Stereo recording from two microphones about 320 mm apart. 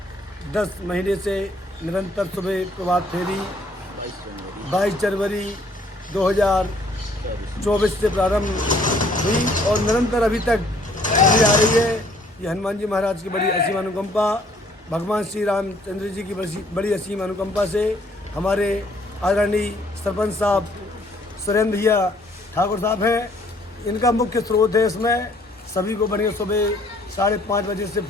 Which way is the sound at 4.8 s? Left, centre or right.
Centre.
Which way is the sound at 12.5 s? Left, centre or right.
Centre.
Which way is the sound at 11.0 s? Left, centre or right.
Left.